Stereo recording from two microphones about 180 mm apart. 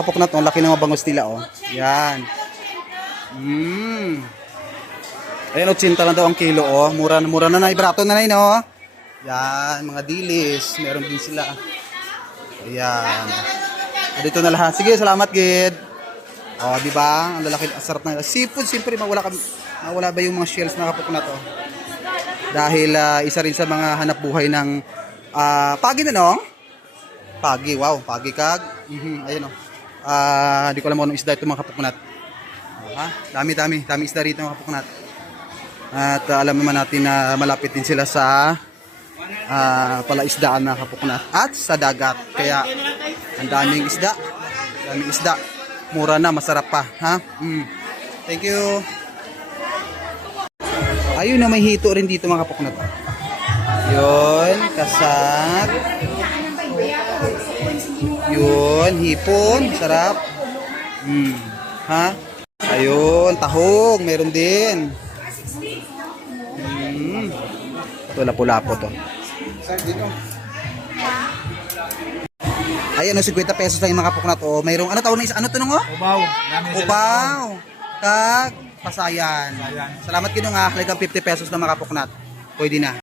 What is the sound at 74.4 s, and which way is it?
Speech, centre (ahead or behind).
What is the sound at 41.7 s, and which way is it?
Speech, 25° right (ahead or behind).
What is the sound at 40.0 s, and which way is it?
A man's voice, 35° right (ahead or behind).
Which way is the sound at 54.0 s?
5° right (ahead or behind).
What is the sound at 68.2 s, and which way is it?
Speech, 5° left (ahead or behind).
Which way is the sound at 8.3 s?
15° left (ahead or behind).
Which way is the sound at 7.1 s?
5° right (ahead or behind).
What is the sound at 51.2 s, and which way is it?
Speech, 10° right (ahead or behind).